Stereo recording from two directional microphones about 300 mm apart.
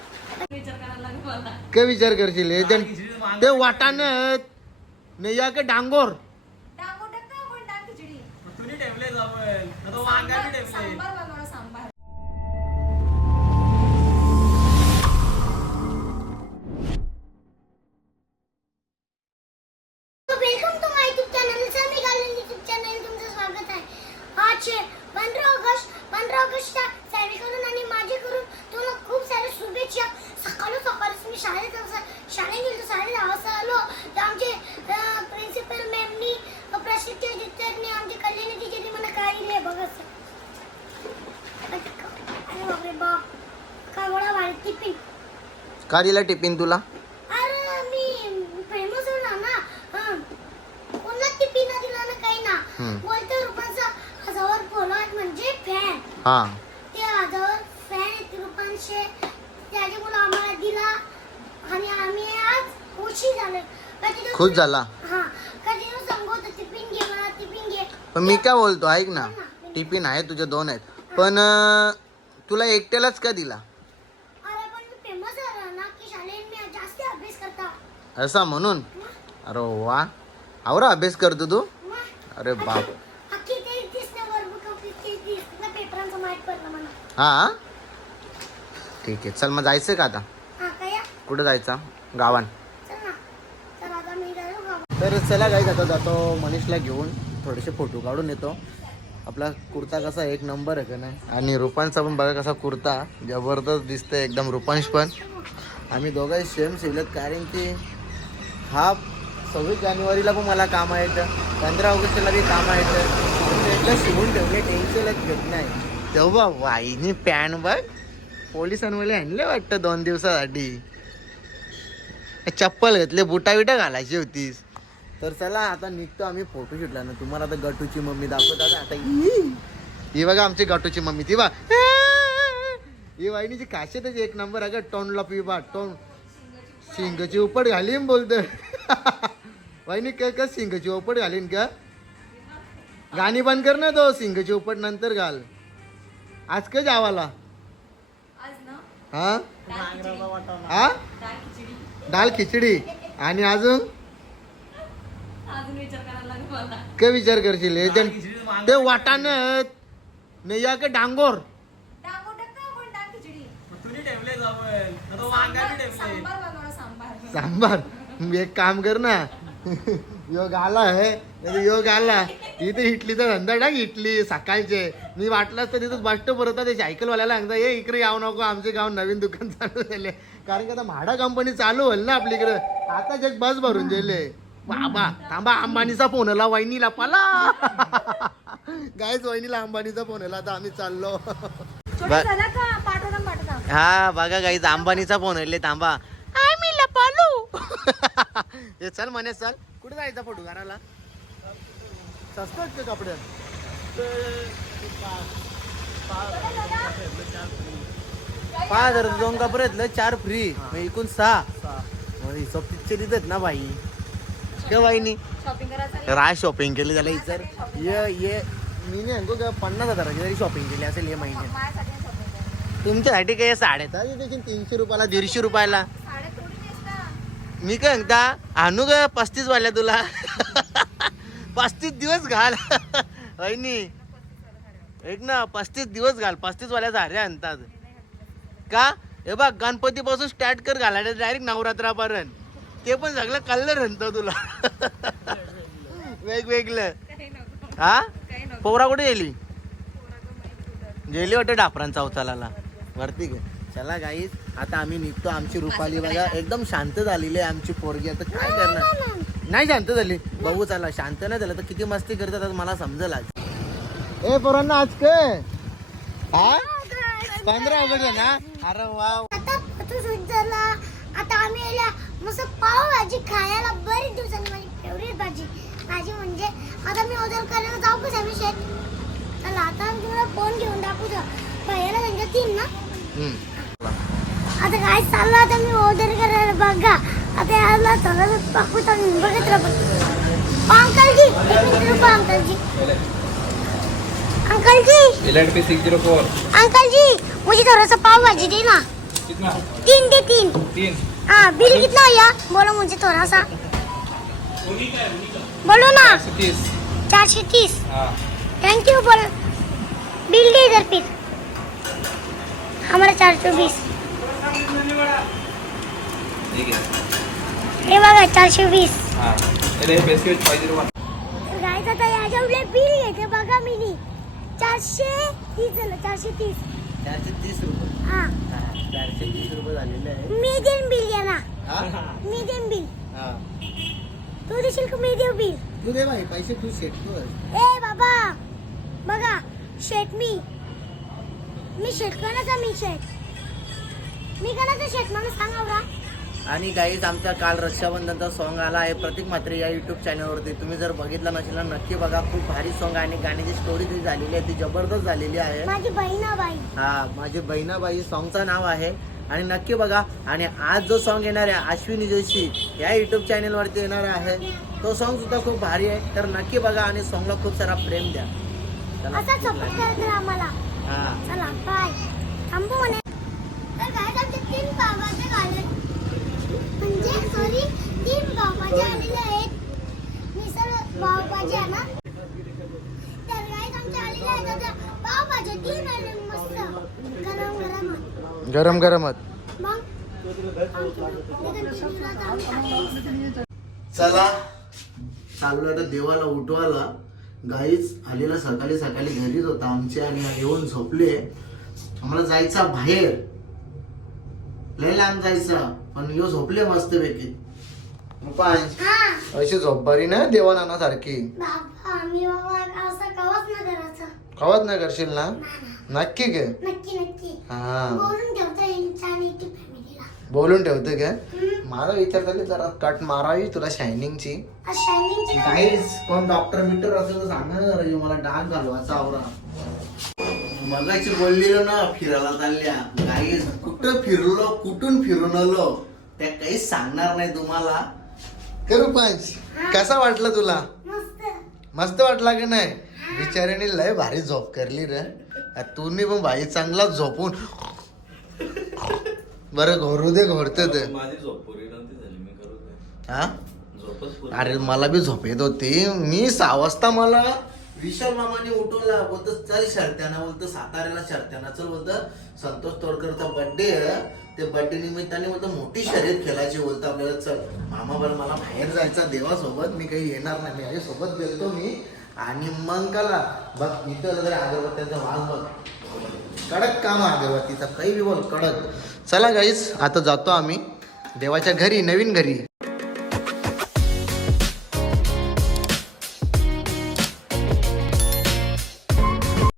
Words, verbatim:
काय विचार करशील ते वाटाणे आहेत नाही या के डांगोर पंधरा ऑगस्ट सैनिकांकडून आणि माझ्याकडून तुला खूप साऱ्या शुभेच्छा. सकाळी सकाळीच मी शाळेत शाळेत गेलो साडे दहा वाजता आलो तर आमचे प्रिन्सिपल मॅमनी प्रशिक्षण टीचरनी आमची कल्याणी टीचरनी मला काय दिले बघा सर. अरे बापरे बाप काय बडा भारी टिफिन. का दिला टिफिन तुला? अरे मी फेमस होणार ना. कोणला टिफिन दिला ना काही ना बोलतो रुपयाचा हजार फॉलोअर म्हणजे फॅन. हा ते हजार फॅन एक रुपयांचे त्याचे मुलं आम्हाला दिला आणि आम्ही आज खुशी झाले. खुश झाला. हा कधी सांगतो टिफिन घे मला टिफिन घे. पण मी काय बोलतो ऐक ना टिफिन आहे तुझे दोन आहेत पण तुला एकट्यालाच का दिला? अरे पण मी फेमस आहे ना की शाळेत मी जास्त अभ्यास करता असा म्हणून. अरे वा आवरा अभ्यास करतो तू. अरे बाप हा ठीक आहे चल मग जायचं का आता? कुठं जायचं? गावान. तर चला गाईज आता जातो मनीषला घेऊन थोडेसे फोटो काढून येतो. आपला कुर्ता कसा एक नंबर आहे का नाही आणि रुपांचा पण बघा कसा कुर्ता जबरदस्त दिसतंय एकदम. रुपांश पण आम्ही दोघंही सेम शिवलेत कारण की हा सव्वीस जानेवारीला पण मला काम आहे पंधरा ऑगस्टला बी काम आहे एकदा शिवून ठेवले टेन्शनच घेत नाही. तेव्हा वाईनी पॅन बघ पोलिसांमध्ये आणले वाटतं दोन दिवसासाठी. चप्पल घेतले बुटा बिटा घालायची होतीस. तर चला आता निघतो आम्ही फोटो शूटला ना. तुम्हाला आता गटूची मम्मी दाखवतात आता. ही बघा आमची गटूची मम्मी ती बा ही वाहिनीची खासियतच एक नंबर आहे का. टोनला पिबा टोन शिंगाची उपट घालीन बोलतोय वाहिनी काय का शिंगाची उपट घालीन का. गाणी बंद कर ना तो शिंगाची उपट नंतर घाल. आज काय जावाला हा हा डाळ खिचडी आणि अजून काय विचार करशील ते वाटाणे आहेत नाही या के डांगोर सांबार. एक काम कर ना योग आला आहे योग आला इथे इटलीचा धंदा टाक इटली सकाळचे. मी वाटलंच तर तिथं बस स्टॉप होता ते सायकलवाल्याला सांगता ये इकडे यावं नको आमचे गाव नवीन दुकान चालू झाले कारण की आता म्हाडा कंपनी चालू होईल ना आपलीकडे. आता जग बस भरून गेले. बाबा थांबा अंबानीचा फोन आला वहिनीला पाला गायच वहिनीला अंबानीचा फोन आला आता आम्ही चाललो. हा बघा गाईज अंबानीचा फोन आले थांबा आम्ही लपालो. हे चल म्हणे चल कुठे जायचा फोटो काढायला? सस्तात का कपडे? पाच हजार दोन कपडे आहेत चार फ्री एकूण सहा हिशोब तिथे देतात ना बाई. काय बाईनी राय शॉपिंग केली त्याला विचार ये ये मी नाही का पन्नास हजाराची तरी शॉपिंग केली असेल हे महिन्यात. तुमच्यासाठी काय साड्याचा तीनशे रुपयाला दीडशे रुपयाला. मी काय एकदा आणू ग पस्तीस वाल्या तुला पस्तीस दिवस घाल वहिनी एक ना पस्तीस दिवस घाल पस्तीस वाल्या साड्या आणतात का. हे बघ गणपती पासून स्टार्ट कर घालायला डायरेक्ट नवरात्रापर्यंत ते पण सगळं कलर आणतो तुला वेगवेगळं. हा पोरा कुठे गेली गेली वाटतं डाफरांचा उचलाला वरती गे. चला गाईज आता आम्ही निघतो. आमची रुपाली बघा एकदम शांत झालेली आहे आमची पोरगी. आता काय करणार नाही शांत झाली बघू. चला शांत नाही झालं तर किती मस्ती करतात आज मला समजेल. आज ए पोरांना आज काय हा पंधरा ऑगस्ट ना. अरे वा आता आम्ही मस्त पाव भाजी खायला बरीच दिवसांनी माझी फेवरेट भाजी भाजी म्हणजे आता मी ऑर्डर करायला जाऊ का आम्ही शेत. चला आता आम्ही तुम्हाला फोन घेऊन दाखवू भैयाला त्यांच्या तीन ना. आता काय चाललं आता मी ऑर्डर करायला बघा. आता याला चला पाकू चालू बघत राहा. अंकल जी एक मिनिट रुको अंकल जी. अंकल जी इलेट पे सिक्स जीरो फोर. अंकल जी मुझे थोड़ा सा पाव भाजी दे ना. कितना तीन दे तीन तीन. हाँ बिल कितना आया बोलो मुझे थोड़ा सा बोलो ना. चार सौ तीस. थैंक यू बोल बिल दे इधर फिर हमारा चार सौ बीस. हे बघा चारशे वीस. गाईज आता याच्या उलटे बिल घेते बघा मी चारशे तीस झालं. चारशे तीस चारशे तीस रुपये. हा चारशे तीस रुपये झालेले आहे. मी देईन बिल घ्या ना. मी देईन बिल. तू देशील का मी देऊ बिल. तू दे भाई पैसे तू शेट कर. ए बाबा बघा शेट मी मी शेट कोणाचा मी शेट मी कोणाचा शेट मला सांगा बघा. आणि गाईज आमचा काल रक्षाबंधनचा सॉन्ग आला आहे प्रतीक म्हात्रे या युट्यूब चॅनलवरती. तुम्ही जर बघितला नसेल ना नक्की बघा. खूप भारी सॉन्ग आहे आणि गाण्याची स्टोरी जी झालेली आहे ती जबरदस्त झालेली आहे. माझी बहिणाबाई. हा माझी बहिणाबाई सॉन्गचं नाव आहे आणि नक्की बघा. आणि आज जो सॉन्ग येणार आहे अश्विनी जोशी या युट्यूब चॅनलवरती येणार आहे तो सॉन्ग सुद्धा खूप भारी आहे. तर नक्की बघा आणि सॉन्गला खूप सारा प्रेम द्या. असा सपोर्ट करत राहा आम्हाला. हा चला बाय. थांबू म्हणे तर काय आमचे तीन पावाचे गाले म्हणजे सॉरी तीन पावभाजी आलेले आहेत. मिसळ पावभाजी आहे ना. तर काय आमचे आलेले आहेत पावभाजी तीन आले मस्त गरम गरम गरम गरमच. मग चला चाललो आता देवाला उठवायला. गाईच आलेला सकाळी सकाळी घरीच होता आमच्या आणि येऊन झोपले. आम्हाला जायचा बाहेर लय लांब जायचा पण यो झोपले मस्त पैकी. अशी झोप बरी ना देवाना सारखी. कवाच नाही करशील ना. नक्की काय हा बोलून ठेवते काय. मला विचार झाले जरा कट मारावी तुला शायनिंगची. गाईज कोण डॉक्टर मिटर असेल तर सांगा ना मला डाग घालवायचा आवरा. मगाची बोललेलो ना फिरायला चालल्या. गाईज कुठं फिरलो कुठून फिरून आलो त्या काही सांगणार नाही तुम्हाला. करू पंच कसा वाटला तुला. मस्त वाटला की नाही. बिचाऱ्याने लय भारी झोप करली रे. तुम्ही पण भाई चांगला झोपून बरं घोरू दे घोरते ते. हा अरे मला बी झोप येत होती. मी सहा वाजता मला विशाल मामाने उठवला. बोलत चल शर्त्याना बोलतो साताऱ्याला शर्त्याना चल बोलत संतोष तोडकरचा बर्थडे ते बर्थडे निमित्ताने बोलतो मोठी शर्यत खेळायची बोलतो आपल्याला. चल मामा बरं मला बाहेर जायचा देवासोबत मी काही येणार नाही. मी माझ्या सोबत गेलतो मी आणि मग काला बघ इथं जर अगरबत्त्याचा वास बघ कडक काम अगरबत्तीचा काही बी बोल कडक. चला गाईस आता जातो आम्ही देवाच्या घरी नवीन घरी.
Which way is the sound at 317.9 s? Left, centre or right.
Centre.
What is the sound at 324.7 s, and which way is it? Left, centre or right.
Child singing, centre.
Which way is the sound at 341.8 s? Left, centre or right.
Centre.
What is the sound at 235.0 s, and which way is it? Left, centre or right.
Speech, centre.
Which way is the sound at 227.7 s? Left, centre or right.
Centre.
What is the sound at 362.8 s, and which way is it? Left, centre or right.
Speech, centre.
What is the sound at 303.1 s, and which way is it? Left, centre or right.
Speech, centre.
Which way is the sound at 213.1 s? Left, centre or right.
Centre.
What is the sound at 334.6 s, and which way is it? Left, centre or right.
A man's voice, centre.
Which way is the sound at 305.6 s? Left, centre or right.
Centre.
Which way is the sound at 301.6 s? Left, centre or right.
Centre.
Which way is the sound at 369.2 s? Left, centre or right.
Centre.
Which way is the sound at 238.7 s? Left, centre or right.
Centre.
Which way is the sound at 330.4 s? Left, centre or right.
Centre.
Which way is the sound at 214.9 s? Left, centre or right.
Centre.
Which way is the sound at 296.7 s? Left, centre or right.
Centre.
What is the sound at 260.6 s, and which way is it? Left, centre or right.
Speech, centre.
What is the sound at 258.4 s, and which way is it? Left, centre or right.
Speech, centre.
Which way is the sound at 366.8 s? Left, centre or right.
Centre.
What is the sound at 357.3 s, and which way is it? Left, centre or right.
Speech, centre.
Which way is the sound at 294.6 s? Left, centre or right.
Centre.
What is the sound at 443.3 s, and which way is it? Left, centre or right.
A man's voice, centre.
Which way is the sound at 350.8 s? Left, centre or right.
Centre.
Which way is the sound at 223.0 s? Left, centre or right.
Centre.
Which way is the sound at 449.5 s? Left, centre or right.
Centre.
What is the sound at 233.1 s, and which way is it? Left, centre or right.
Speech, centre.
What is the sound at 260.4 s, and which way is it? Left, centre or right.
Speech, centre.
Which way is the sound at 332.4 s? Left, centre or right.
Centre.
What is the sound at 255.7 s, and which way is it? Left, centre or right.
Speech, right.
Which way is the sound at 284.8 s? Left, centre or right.
Centre.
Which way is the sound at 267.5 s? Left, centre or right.
Left.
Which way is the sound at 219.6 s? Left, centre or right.
Centre.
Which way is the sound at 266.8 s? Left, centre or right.
Centre.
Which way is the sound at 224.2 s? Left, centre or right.
Centre.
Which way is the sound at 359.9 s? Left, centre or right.
Centre.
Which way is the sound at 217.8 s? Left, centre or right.
Centre.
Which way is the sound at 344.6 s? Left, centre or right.
Centre.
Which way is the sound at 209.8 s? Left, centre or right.
Centre.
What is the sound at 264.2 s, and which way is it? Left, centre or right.
Speech, centre.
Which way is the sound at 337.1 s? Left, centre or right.
Centre.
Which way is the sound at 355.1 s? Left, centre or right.
Centre.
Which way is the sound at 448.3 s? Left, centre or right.
Centre.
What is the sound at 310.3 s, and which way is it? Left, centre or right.
Speech, centre.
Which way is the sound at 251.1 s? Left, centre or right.
Centre.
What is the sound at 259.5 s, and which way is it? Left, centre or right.
Speech, centre.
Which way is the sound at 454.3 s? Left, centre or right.
Centre.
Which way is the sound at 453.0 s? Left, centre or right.
Centre.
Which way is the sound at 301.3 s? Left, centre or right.
Centre.